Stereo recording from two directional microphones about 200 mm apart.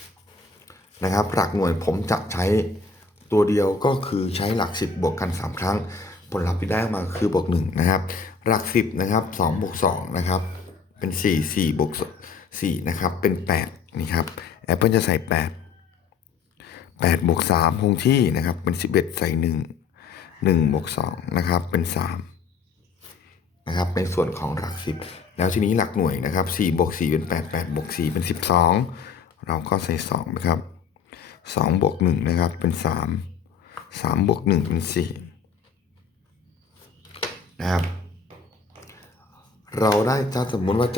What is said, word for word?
นะครับหลักหน่วยผมจะใช้ตัวเดียวก็คือใช้หลักสิบบวกกันสามครั้งผลลัพธ์ที่ได้ออกมาคือบวกหนึ่งนะครับหลักสิบนะครับสองบวกสองนะครับเป็นสี่ สี่บวกสี่นะครับเป็นแปดนี่ครับแอปเปิลจะใส่แปด แปดบวกสามคงที่นะครับเป็นสิบเอ็ดใส่หนึ่ง หนึ่งบวกสองนะครับเป็นสามนะครับในส่วนของหลักสิบแล้วทีนี้หลักหน่วยนะครับสี่บวกสี่เป็นแปด แปดบวกสี่เป็นสิบสองเราก็ใส่สองนะครับสองบวกหนึ่งนะครับเป็นสาม สามบวกหนึ่งเป็นสี่นะครับเราได้ถ้าสมมุติว่า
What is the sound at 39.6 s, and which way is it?
Speech, 20° left (ahead or behind).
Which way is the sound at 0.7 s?
15° left (ahead or behind).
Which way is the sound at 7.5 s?
35° left (ahead or behind).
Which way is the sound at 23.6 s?
20° left (ahead or behind).